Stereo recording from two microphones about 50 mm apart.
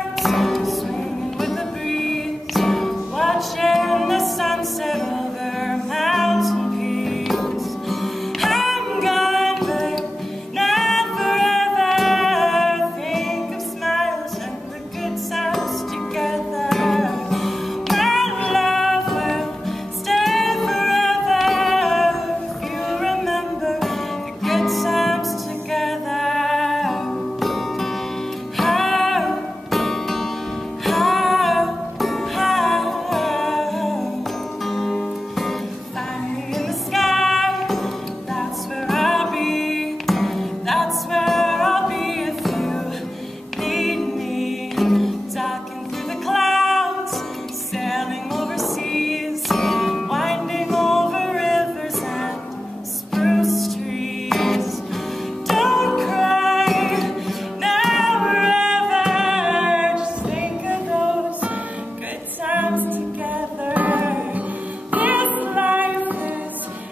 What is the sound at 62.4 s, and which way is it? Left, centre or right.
Music, right.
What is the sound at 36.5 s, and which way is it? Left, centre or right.
Music, centre.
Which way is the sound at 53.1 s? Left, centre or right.
Centre.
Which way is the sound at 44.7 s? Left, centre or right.
Centre.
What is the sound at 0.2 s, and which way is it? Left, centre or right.
Music, centre.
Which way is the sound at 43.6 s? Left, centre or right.
Centre.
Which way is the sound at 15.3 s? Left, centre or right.
Centre.